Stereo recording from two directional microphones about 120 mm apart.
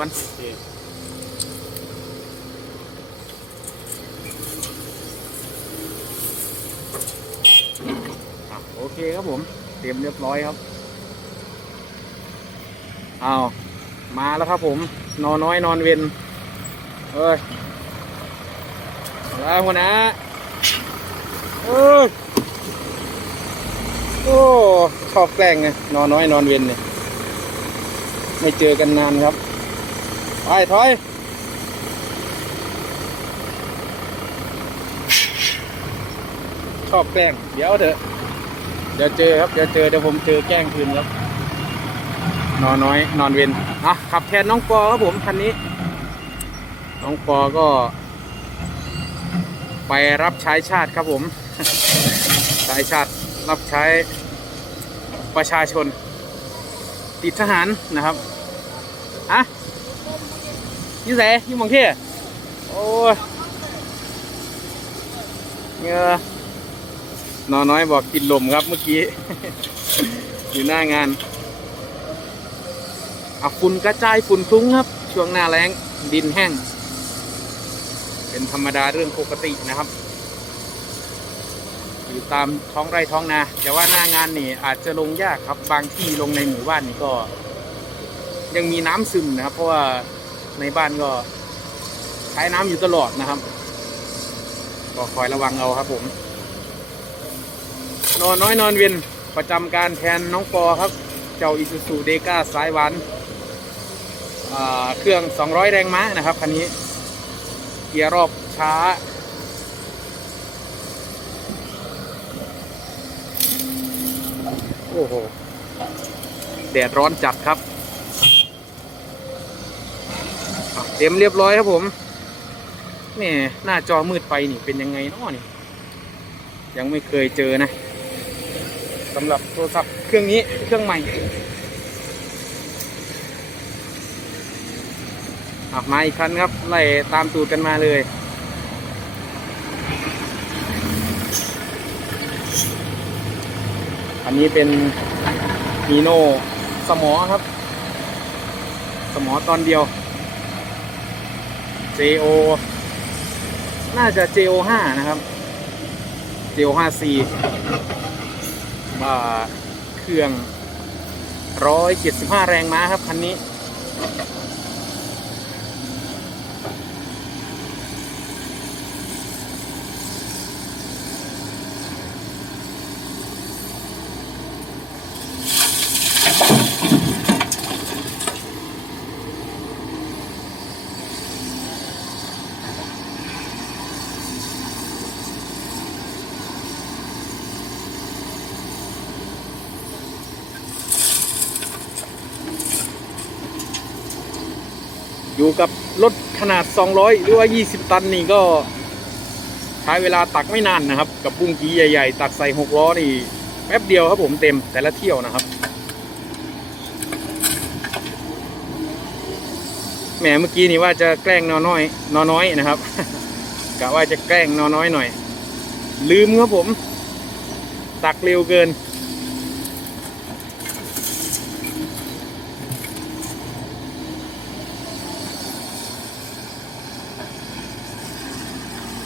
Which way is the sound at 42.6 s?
25° right (ahead or behind).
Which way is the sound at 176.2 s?
5° right (ahead or behind).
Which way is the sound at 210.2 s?
Centre (ahead or behind).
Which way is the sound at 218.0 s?
Centre (ahead or behind).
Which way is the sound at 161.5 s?
15° right (ahead or behind).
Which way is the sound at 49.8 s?
Centre (ahead or behind).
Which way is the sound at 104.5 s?
Centre (ahead or behind).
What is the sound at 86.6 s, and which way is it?
Speech, 15° right (ahead or behind).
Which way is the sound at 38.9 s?
35° right (ahead or behind).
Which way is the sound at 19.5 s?
40° right (ahead or behind).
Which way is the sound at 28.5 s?
40° right (ahead or behind).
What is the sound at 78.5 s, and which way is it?
Speech, centre (ahead or behind).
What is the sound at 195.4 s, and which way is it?
Speech, centre (ahead or behind).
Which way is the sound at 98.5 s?
15° left (ahead or behind).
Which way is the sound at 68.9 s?
10° left (ahead or behind).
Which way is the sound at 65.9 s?
20° left (ahead or behind).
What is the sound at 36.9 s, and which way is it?
Speech, 55° right (ahead or behind).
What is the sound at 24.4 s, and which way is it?
Vehicle, 25° right (ahead or behind).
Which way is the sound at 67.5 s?
20° left (ahead or behind).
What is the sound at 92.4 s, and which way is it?
Speech, 20° right (ahead or behind).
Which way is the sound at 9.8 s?
10° right (ahead or behind).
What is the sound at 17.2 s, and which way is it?
Speech, 30° right (ahead or behind).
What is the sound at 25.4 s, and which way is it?
Speech, 25° right (ahead or behind).